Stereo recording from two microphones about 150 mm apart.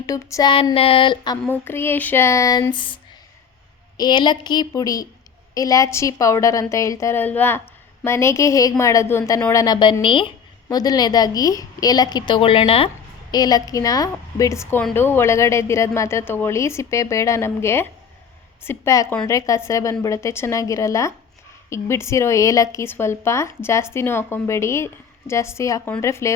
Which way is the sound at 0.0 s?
20° left (ahead or behind).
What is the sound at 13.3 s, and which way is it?
A woman's voice, 25° left (ahead or behind).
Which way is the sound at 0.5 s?
35° left (ahead or behind).